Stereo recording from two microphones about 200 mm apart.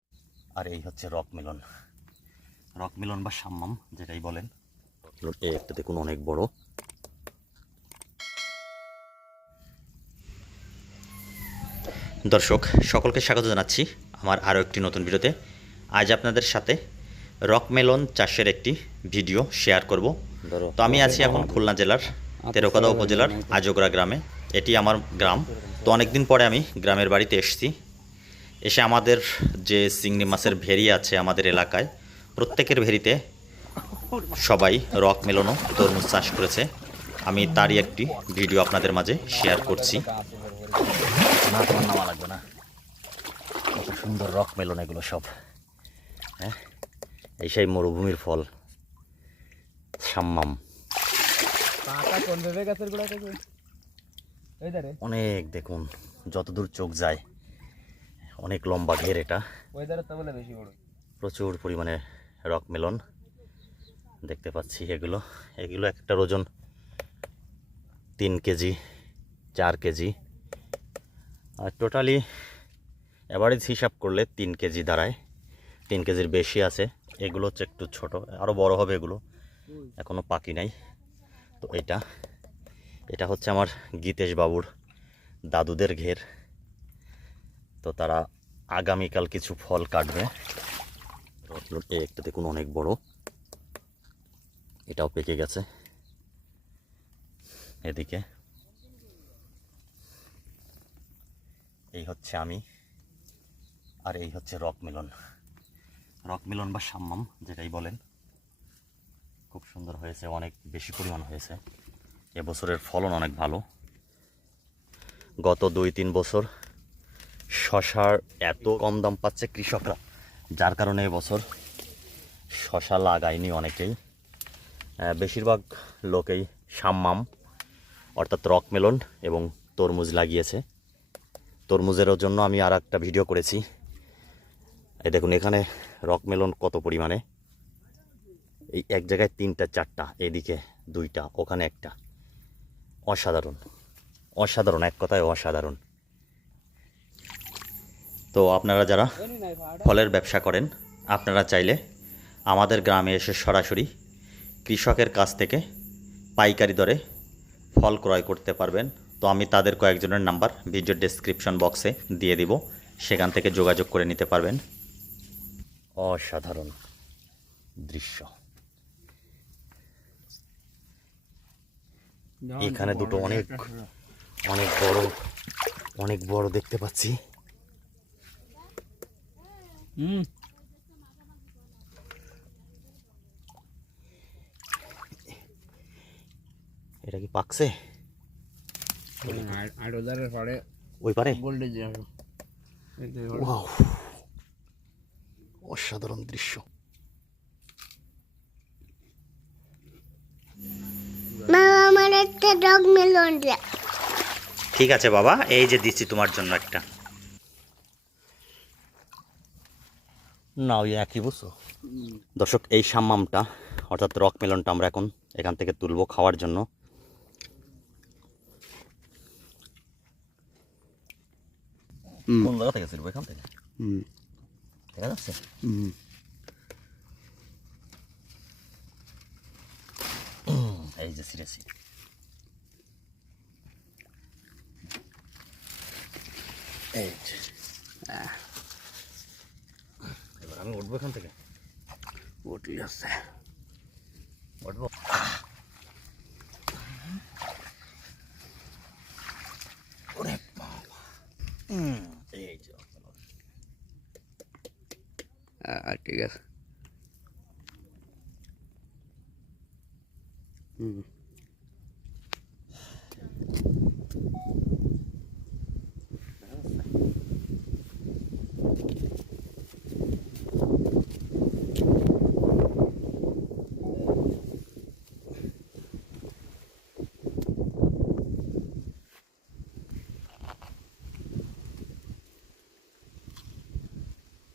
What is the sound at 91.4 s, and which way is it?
Pour, 5° right (ahead or behind).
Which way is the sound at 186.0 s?
Centre (ahead or behind).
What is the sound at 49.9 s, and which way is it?
Speech, 10° left (ahead or behind).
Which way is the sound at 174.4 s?
25° left (ahead or behind).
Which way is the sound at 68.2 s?
Centre (ahead or behind).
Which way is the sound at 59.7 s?
25° right (ahead or behind).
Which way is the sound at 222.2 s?
5° left (ahead or behind).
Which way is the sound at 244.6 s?
15° right (ahead or behind).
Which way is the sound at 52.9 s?
45° left (ahead or behind).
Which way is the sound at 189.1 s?
25° left (ahead or behind).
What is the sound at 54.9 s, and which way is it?
Speech, 10° left (ahead or behind).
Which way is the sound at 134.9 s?
20° left (ahead or behind).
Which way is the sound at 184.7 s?
10° left (ahead or behind).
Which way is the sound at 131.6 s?
20° left (ahead or behind).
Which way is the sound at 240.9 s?
35° right (ahead or behind).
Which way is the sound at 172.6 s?
10° left (ahead or behind).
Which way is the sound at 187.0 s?
Centre (ahead or behind).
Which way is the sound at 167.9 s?
20° right (ahead or behind).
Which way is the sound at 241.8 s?
15° right (ahead or behind).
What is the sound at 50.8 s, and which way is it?
Splash, 30° left (ahead or behind).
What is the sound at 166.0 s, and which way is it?
Speech, 10° right (ahead or behind).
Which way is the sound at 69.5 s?
5° right (ahead or behind).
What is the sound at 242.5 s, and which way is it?
Speech, 10° right (ahead or behind).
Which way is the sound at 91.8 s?
20° right (ahead or behind).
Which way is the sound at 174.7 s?
5° left (ahead or behind).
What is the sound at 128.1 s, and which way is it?
Speech, 5° left (ahead or behind).